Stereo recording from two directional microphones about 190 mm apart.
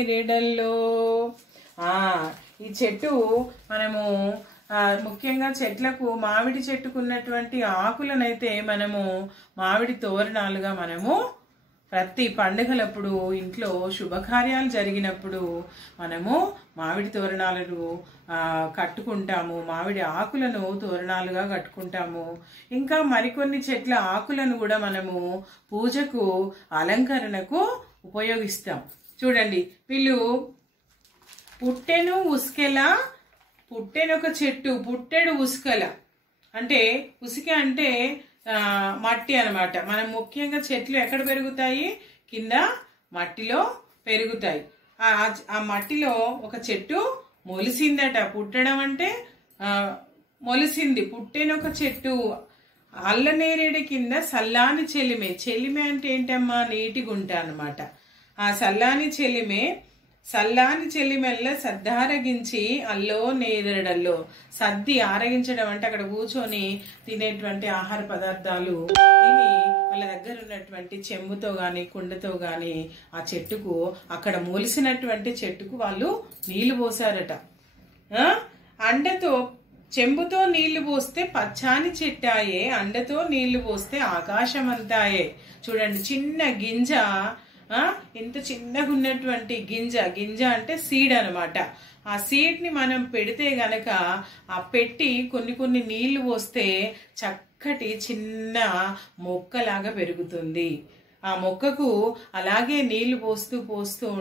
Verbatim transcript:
నీడల్లో ఆ ఈ చెట్టు మనము ముఖ్యంగా చెట్లకు మామిడి చెట్టుకున్నటువంటి ఆకులనైతే మనము మామిడి తోరణాలుగా మనము ప్రతి పండుగలప్పుడు ఇంట్లో శుభకార్యాలు జరిగినప్పుడు మనము మామిడి తోరణాలను కట్టుకుంటాము, మామిడి ఆకులను తోరణాలుగా కట్టుకుంటాము. ఇంకా మరికొన్ని చెట్ల ఆకులను కూడా మనము పూజకు అలంకరణకు ఉపయోగిస్తాం. చూడండి, వీళ్ళు పుట్టెను ఉస్కెల, పుట్టెనొక చెట్టు, పుట్టెడు ఉస్కల అంటే ఉసిక అంటే మట్టి అన్నమాట. మనం ముఖ్యంగా చెట్లు ఎక్కడ పెరుగుతాయి? కింద మట్టిలో పెరుగుతాయి. ఆ మట్టిలో ఒక చెట్టు మొలిసిందట. పుట్టడం అంటే మొలిసింది. పుట్టెనొక చెట్టు అల్లనేరేడు కింద సల్లాని చెలిమే. చెలిమే అంటే ఏంటమ్మా? నీటి గుంట అన్నమాట. ఆ సల్లాని చెలిమే సల్లాని చెలిమెల్ల సద్దారగించి అల్లో నేరడల్లో. సద్ది ఆరగించడం అంటే అక్కడ కూర్చొని తినేటువంటి ఆహార పదార్థాలు తిని వాళ్ళ దగ్గర ఉన్నటువంటి చెంబుతో గాని కుండతో గాని ఆ చెట్టుకు, అక్కడ మూలిసినటువంటి చెట్టుకు వాళ్ళు నీళ్లు పోసారట. అండతో చెంబుతో నీళ్లు పోస్తే పచ్చాని చెట్టాయే, అండతో నీళ్లు పోస్తే ఆకాశం అంతాయే. చూడండి, చిన్న గింజ, ఇంత చిన్నగా ఉన్నటువంటి గింజ, గింజ అంటే సీడ్ అనమాట. ఆ సీడ్ ని మనం పెడితే గనక ఆ పెట్టి కొన్ని కొన్ని నీళ్లు పోస్తే చక్కటి చిన్న మొక్కలాగా పెరుగుతుంది. ఆ మొక్కకు అలాగే నీళ్లు పోస్తూ పోస్తూ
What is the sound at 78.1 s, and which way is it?
A woman's voice, centre (ahead or behind).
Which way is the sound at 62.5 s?
5° left (ahead or behind).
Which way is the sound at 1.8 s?
15° left (ahead or behind).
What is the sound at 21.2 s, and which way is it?
Speech, 15° left (ahead or behind).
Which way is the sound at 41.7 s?
5° left (ahead or behind).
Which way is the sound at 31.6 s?
Centre (ahead or behind).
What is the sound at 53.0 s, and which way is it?
Speech, 5° left (ahead or behind).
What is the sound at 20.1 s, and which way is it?
Speech, 10° left (ahead or behind).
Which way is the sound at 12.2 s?
15° left (ahead or behind).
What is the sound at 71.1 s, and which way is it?
A woman's voice, 15° left (ahead or behind).